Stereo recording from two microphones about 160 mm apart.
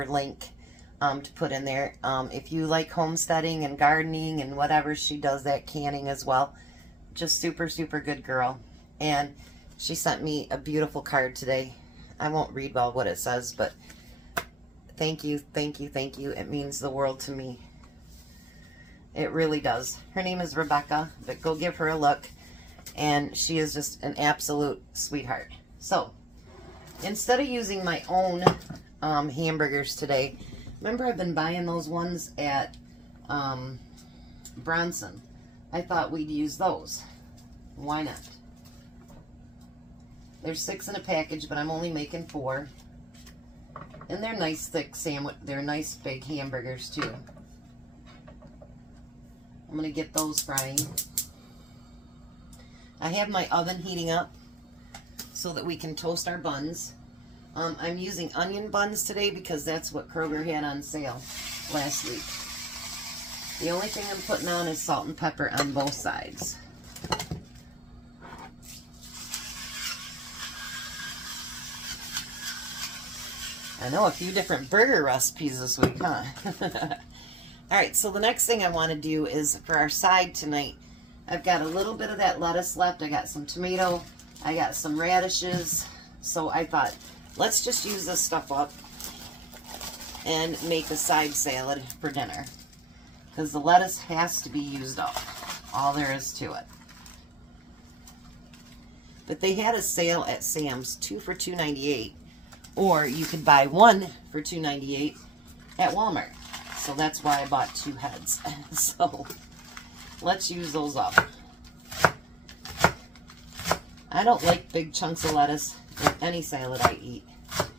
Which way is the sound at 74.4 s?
35° right (ahead or behind).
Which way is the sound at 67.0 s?
20° left (ahead or behind).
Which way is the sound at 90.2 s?
40° right (ahead or behind).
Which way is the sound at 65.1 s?
20° right (ahead or behind).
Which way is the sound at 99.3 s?
35° right (ahead or behind).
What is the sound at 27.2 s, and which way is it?
Speech, 10° right (ahead or behind).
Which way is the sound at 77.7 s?
40° right (ahead or behind).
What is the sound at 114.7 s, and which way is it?
Speech, 35° right (ahead or behind).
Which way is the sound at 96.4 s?
25° right (ahead or behind).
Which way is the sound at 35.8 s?
30° right (ahead or behind).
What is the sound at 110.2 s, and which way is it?
Speech, 30° right (ahead or behind).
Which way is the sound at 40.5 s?
25° right (ahead or behind).